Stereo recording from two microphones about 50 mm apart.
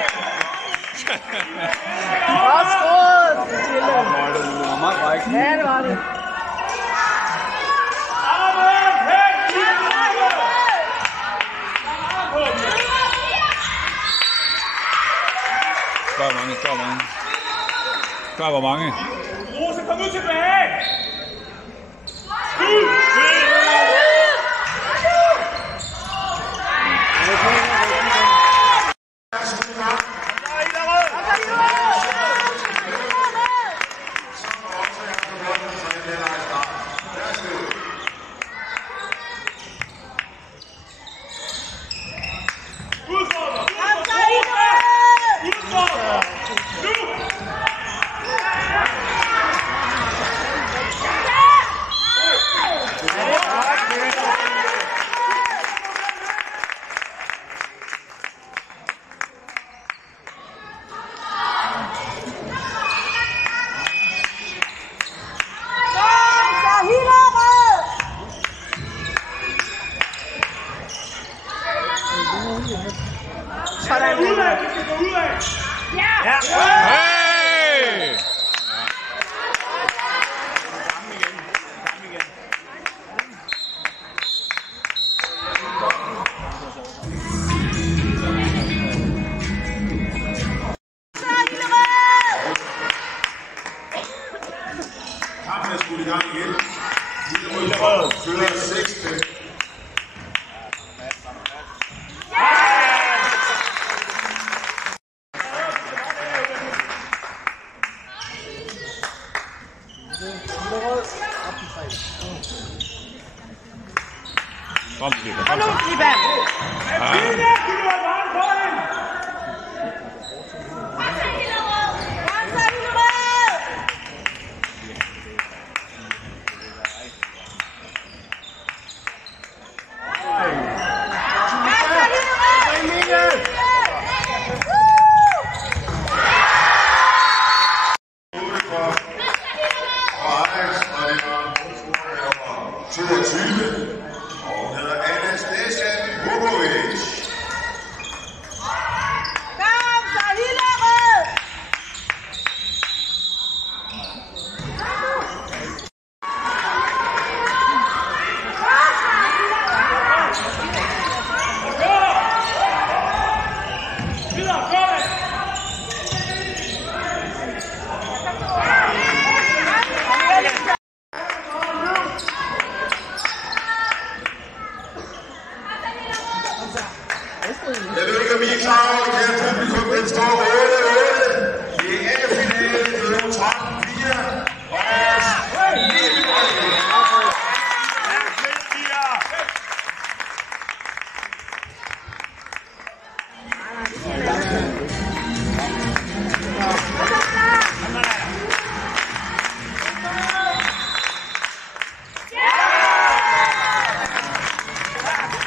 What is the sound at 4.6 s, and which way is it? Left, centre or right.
A man's voice, centre.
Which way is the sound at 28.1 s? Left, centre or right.
Left.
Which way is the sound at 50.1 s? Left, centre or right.
Centre.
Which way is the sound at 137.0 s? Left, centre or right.
Centre.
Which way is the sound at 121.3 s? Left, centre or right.
Centre.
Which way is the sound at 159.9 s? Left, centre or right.
Centre.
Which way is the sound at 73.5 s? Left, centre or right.
Centre.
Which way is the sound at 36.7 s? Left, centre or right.
Centre.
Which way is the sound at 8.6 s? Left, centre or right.
Centre.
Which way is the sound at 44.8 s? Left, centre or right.
Centre.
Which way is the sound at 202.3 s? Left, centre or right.
Centre.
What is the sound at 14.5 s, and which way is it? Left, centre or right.
Music, centre.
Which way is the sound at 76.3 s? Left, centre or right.
Centre.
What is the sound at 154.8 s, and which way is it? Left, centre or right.
Basketball bounce, centre.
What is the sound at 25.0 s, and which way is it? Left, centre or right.
Basketball bounce, centre.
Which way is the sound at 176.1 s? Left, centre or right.
Centre.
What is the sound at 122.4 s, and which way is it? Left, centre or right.
Run, centre.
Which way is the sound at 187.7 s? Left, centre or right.
Centre.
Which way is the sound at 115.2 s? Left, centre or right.
Centre.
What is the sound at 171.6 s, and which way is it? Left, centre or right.
Basketball bounce, centre.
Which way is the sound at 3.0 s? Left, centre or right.
Centre.